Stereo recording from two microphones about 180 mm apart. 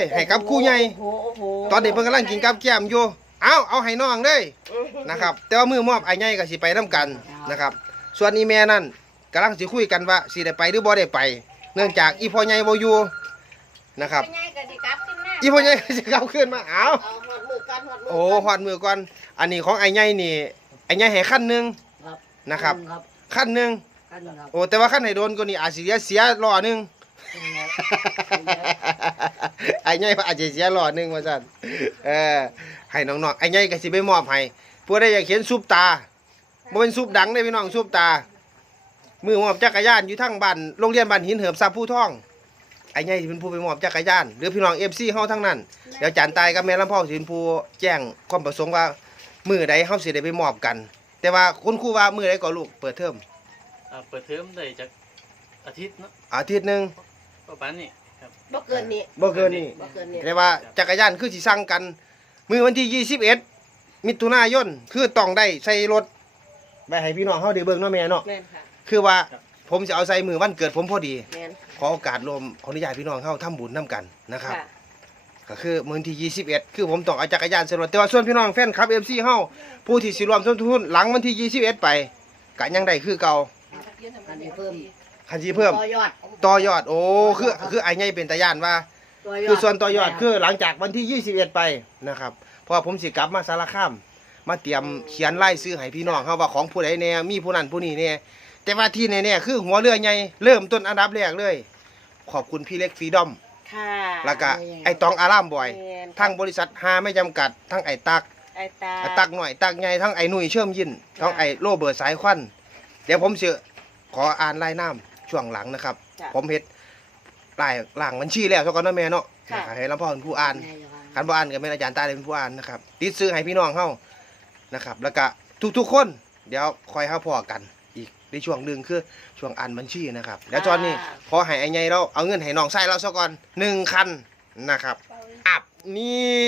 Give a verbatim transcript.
ให้กับคู่ใหญ่ตอนนี้เพิ่งกำลังกินกับแก้มอยู่เอาเอาให้น้องเลยนะครับแต่ว่ามือมอบไอ้ใหญ่ก็สิไปน้ำกันนะครับส่วนอีแม่นั่นกำลังสิคุยกันว่าสิได้ไปหรือบ่ได้ไปเนื่องจากอีพ่อใหญ่บ่อยู่นะครับอีพ่อใหญ่ก็สิกลับขึ้นมาเอาโอ้หอดมือก่อนอันนี้ของไอ้ใหญ่นี่ไอ้ใหญ่ให้ขั้นหนึ่งนะครับขั้นหนึ่งโอ้แต่ว่าขั้นให้โดนก็นี่อาจจะเสียรอหนึ่งไอ้ใหญ่อาจจะเสียรอหนึ่งว่าสั่นเออให้น้องๆไอ้ใหญ่ก็สิไปมอบให้พวกได้อยากเห็นซุปตาบ่เป็นซุปดังได้พี่น้องซุปตามือมอบจักรยานอยู่ทั้งบ้านโรงเรียนบ้านหินเหิบซับผู้ท่องไอ้ใหญ่เป็นผู้ไปมอบจักรยานหรือพี่น้องเอฟซีเฮาทั้งนั้นเดี๋ยวจานตายกับแม่ลำพ่อสิเป็นผู้แจ้งความประสงค์ว่ามือใดเฮาสิได้ไปมอบกันแต่ว่าคุณครูว่ามือใดก็ลูกเปิดเทอมอ่าเปิดเทอมได้จากอาทิตย์เนาะอาทิตย์นึงประมาณนี้ครับบ่เกินนี้บ่เกินนี้แต่ว่าจักรยานคือสิสั่งกันมื้อวันที่ยี่สิบเอ็ดมิถุนายนคือต้องได้ใส่รถไปให้พี่น้องเฮาได้เบิ่งเนาะแม่เนาะแม่นค่ะคือว่าผมจะเอาใส่มือวันเกิดผมพอดีแม่นขอโอกาสรวมขออนุญาตพี่น้องเฮาทำบุญนํกันนะครับก็คือมื้อที่ยี่สิบเอ็ดคือผมต้องเอาจักรยานใส่รถแต่ว่าส่วนพี่น้องแฟนคลับ เอฟ ซี เฮาผู้ที่สิรวมสมทบทุนหลังวันที่ยี่สิบเอ็ดไปก็ยังได้คือเก่าคันสิเพิ่มคันสิเพิ่มต่อยอดต่อยอดโอ้คือคือไอ้ใหญ่เป็นตาย่านว่าคือส่วนต่อยอดคือหลังจากวันที่ยี่สิบเอ็ดไปนะครับเพราะผมสิกลับมาสารคามมาเตรียมเขียนรายชื่อให้พี่น้องเฮาว่าของผู้ใดแน่มีผู้นั้นผู้นี้แน่แต่ว่าที่แน่ๆคือหัวเรือใหญ่เริ่มต้นอันดับแรกเลยขอบคุณพี่เล็กฟรีดอมค่ะแล้วก็ไอ้ตองอารามบ่อยทั้งบริษัทหาไม่จำกัดทั้งไอ้ตักไอ้ตักไอ้ตักหน่อยตักใหญ่ทั้งไอ้หนุ่ยเชื่อมยินทั้งไอ้โรเบิร์ตสายควันเดี๋ยวผมจะขออ่านรายนามช่วงหลังนะครับผมเฮ็ดรายหลังบัญชีแล้วเท่ากันนะแม่เนาะให้ลำพ่อเป็นผู้อ่านการบ่อ่านกับแม่อาจารย์ตาเป็นผู้อ่านนะครับติดซื้อให้พี่น้องเฮานะครับแล้วก็ทุกๆคนเดี๋ยวคอยเฮาพอกันอีกในช่วงหนึ่งคือช่วงอ่านบัญชีนะครับแล้วตอนนี้พอให้ไอ้ใหญ่เราเอาเงินให้น้องใส่เราซะก่อนหนึ่งคันนะครับอับนี่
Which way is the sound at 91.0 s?
15° left (ahead or behind).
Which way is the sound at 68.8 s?
5° left (ahead or behind).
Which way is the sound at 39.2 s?
5° left (ahead or behind).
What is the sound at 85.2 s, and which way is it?
Speech, centre (ahead or behind).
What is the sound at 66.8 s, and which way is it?
A man's voice, 15° left (ahead or behind).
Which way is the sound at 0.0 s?
Centre (ahead or behind).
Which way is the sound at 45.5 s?
Centre (ahead or behind).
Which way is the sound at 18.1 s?
Centre (ahead or behind).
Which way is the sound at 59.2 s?
10° left (ahead or behind).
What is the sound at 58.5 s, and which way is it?
Speech, 60° left (ahead or behind).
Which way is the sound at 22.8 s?
Centre (ahead or behind).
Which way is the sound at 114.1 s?
5° left (ahead or behind).